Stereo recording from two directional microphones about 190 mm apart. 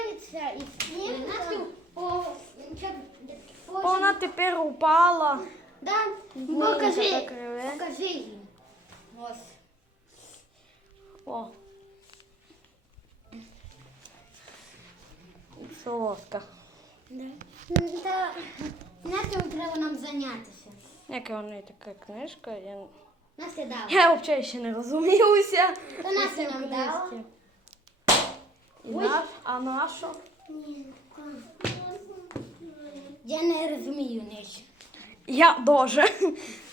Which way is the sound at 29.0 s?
20° right (ahead or behind).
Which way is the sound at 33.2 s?
20° left (ahead or behind).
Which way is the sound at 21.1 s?
Centre (ahead or behind).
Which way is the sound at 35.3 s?
5° left (ahead or behind).